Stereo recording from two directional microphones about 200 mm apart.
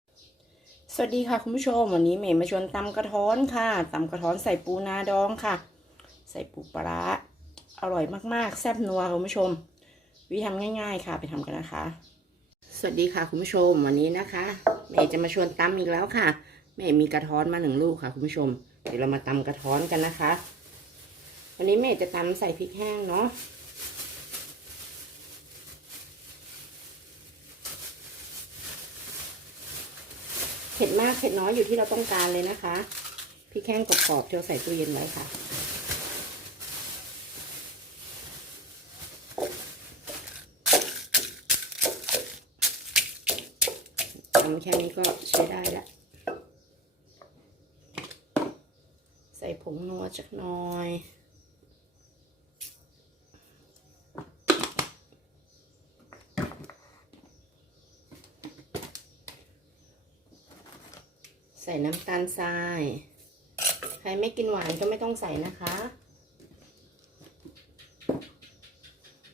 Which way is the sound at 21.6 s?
50° right (ahead or behind).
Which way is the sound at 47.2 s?
15° left (ahead or behind).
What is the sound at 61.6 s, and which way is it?
Speech, 40° right (ahead or behind).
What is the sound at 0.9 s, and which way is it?
A woman's voice, centre (ahead or behind).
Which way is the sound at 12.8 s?
50° right (ahead or behind).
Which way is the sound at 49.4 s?
35° right (ahead or behind).